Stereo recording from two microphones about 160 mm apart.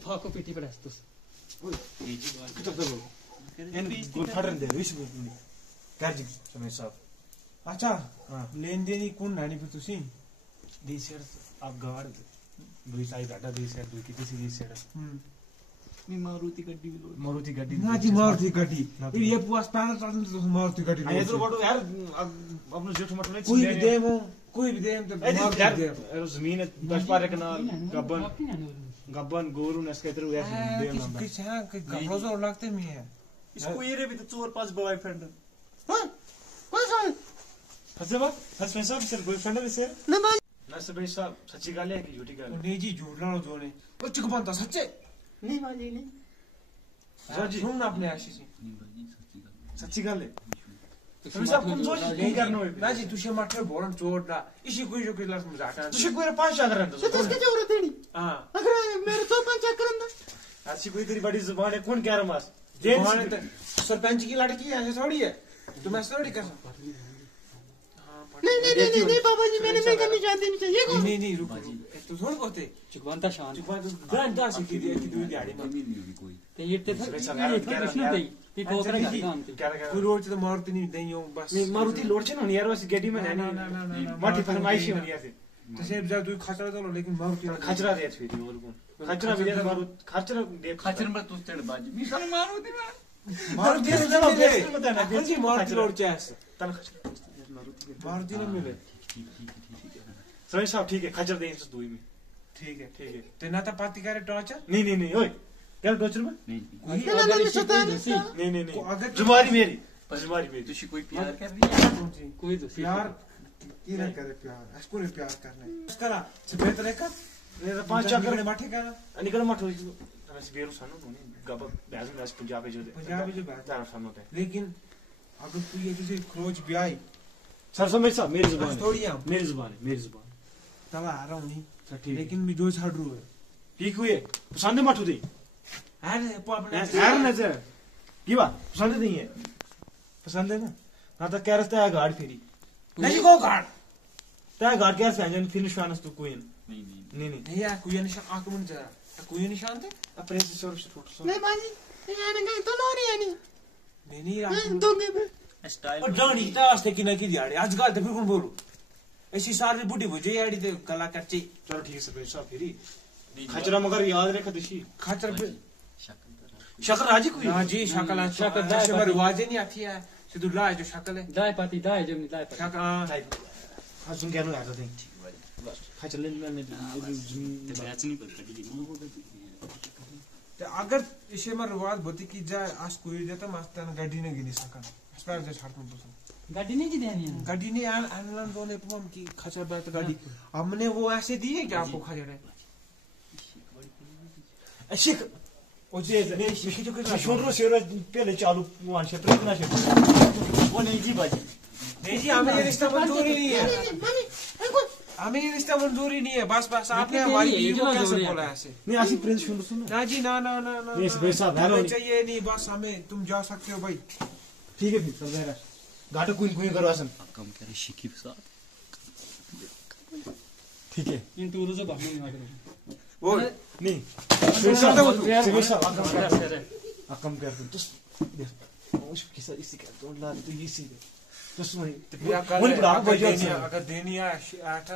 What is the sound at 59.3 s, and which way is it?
Speech, centre (ahead or behind).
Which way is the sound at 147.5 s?
25° left (ahead or behind).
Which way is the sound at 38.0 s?
35° left (ahead or behind).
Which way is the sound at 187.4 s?
25° left (ahead or behind).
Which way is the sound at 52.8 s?
25° left (ahead or behind).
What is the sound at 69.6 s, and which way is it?
Speech, 10° right (ahead or behind).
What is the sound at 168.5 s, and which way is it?
A man's voice, 30° left (ahead or behind).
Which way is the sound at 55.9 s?
Centre (ahead or behind).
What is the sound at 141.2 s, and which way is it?
Speech, 5° right (ahead or behind).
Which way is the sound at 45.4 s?
20° right (ahead or behind).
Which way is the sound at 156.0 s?
35° left (ahead or behind).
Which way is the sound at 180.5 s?
15° left (ahead or behind).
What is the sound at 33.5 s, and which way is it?
A man's voice, 20° right (ahead or behind).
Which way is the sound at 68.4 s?
25° right (ahead or behind).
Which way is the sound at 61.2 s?
10° left (ahead or behind).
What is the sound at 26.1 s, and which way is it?
Speech, 5° right (ahead or behind).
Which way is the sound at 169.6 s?
5° right (ahead or behind).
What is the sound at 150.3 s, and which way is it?
Speech, 5° right (ahead or behind).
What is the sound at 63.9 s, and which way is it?
Speech, 35° left (ahead or behind).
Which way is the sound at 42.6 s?
25° left (ahead or behind).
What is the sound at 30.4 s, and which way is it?
Speech, centre (ahead or behind).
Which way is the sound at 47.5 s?
30° left (ahead or behind).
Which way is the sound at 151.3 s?
20° right (ahead or behind).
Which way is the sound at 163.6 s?
5° right (ahead or behind).